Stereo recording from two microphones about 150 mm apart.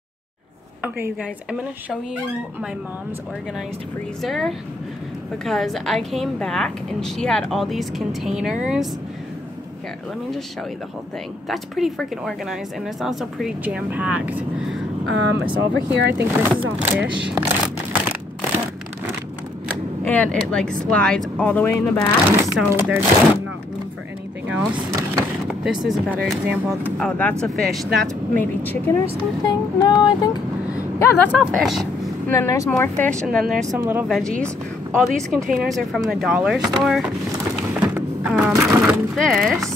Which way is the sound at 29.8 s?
30° left (ahead or behind).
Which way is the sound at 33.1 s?
Centre (ahead or behind).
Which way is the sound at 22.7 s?
10° right (ahead or behind).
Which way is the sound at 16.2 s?
15° right (ahead or behind).